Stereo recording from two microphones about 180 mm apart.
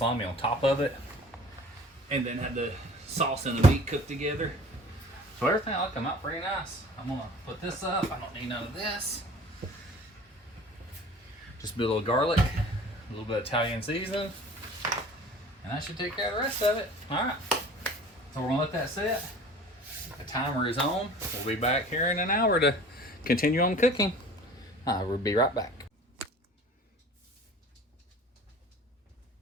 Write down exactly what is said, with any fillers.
salami on top of it, and then had the sauce and the meat cooked together. So everything will come out pretty nice. I'm gonna put this up. I don't need none of this. Just a bit of garlic, a little bit of Italian seasoning, and I should take care of the rest of it. All right, so we're gonna let that sit. The timer is on. We'll be back here in an hour to continue on cooking. I will be right back.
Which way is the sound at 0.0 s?
30° left (ahead or behind).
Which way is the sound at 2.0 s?
40° right (ahead or behind).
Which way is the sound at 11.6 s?
30° left (ahead or behind).